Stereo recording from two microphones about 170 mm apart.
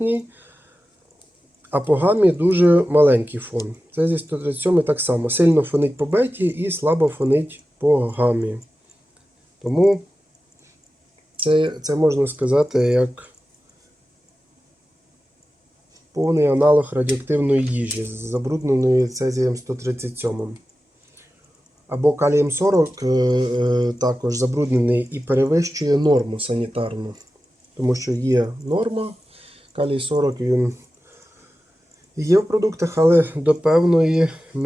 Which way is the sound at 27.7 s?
15° right (ahead or behind).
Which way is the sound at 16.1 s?
15° right (ahead or behind).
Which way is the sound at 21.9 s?
10° right (ahead or behind).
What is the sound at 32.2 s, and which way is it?
Speech, 20° right (ahead or behind).